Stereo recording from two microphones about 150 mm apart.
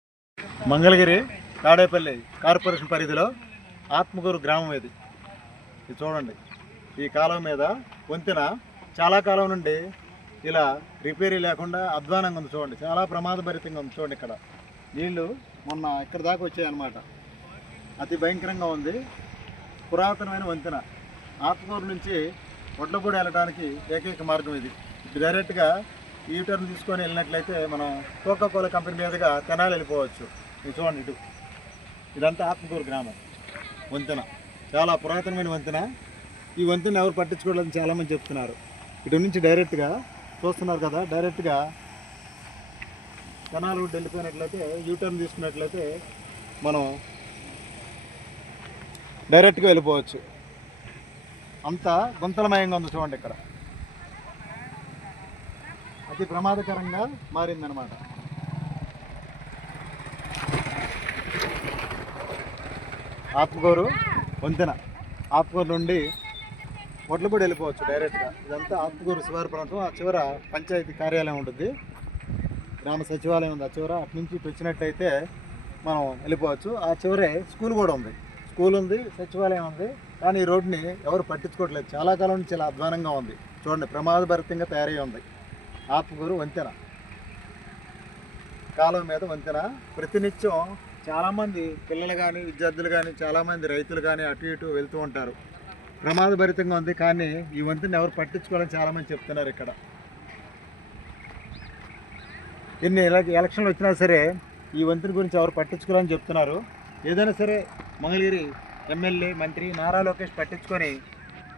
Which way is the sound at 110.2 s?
10° left (ahead or behind).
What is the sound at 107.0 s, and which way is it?
Speech, 85° left.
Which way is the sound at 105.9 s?
40° left (ahead or behind).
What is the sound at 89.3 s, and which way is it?
Speech, 20° left (ahead or behind).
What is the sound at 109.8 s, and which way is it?
Speech, 30° left (ahead or behind).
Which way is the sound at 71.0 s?
Centre (ahead or behind).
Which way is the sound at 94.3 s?
90° left.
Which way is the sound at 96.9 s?
90° left.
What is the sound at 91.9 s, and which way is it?
Speech, 70° left (ahead or behind).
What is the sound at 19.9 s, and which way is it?
A man's voice, 20° left (ahead or behind).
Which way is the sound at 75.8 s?
15° left (ahead or behind).